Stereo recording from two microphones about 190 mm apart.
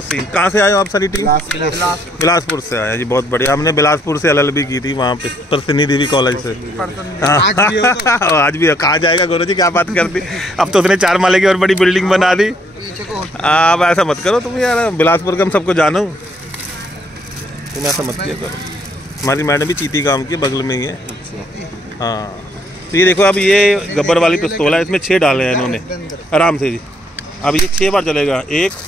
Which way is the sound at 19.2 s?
15° left (ahead or behind).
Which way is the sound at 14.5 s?
5° left (ahead or behind).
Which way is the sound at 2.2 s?
15° left (ahead or behind).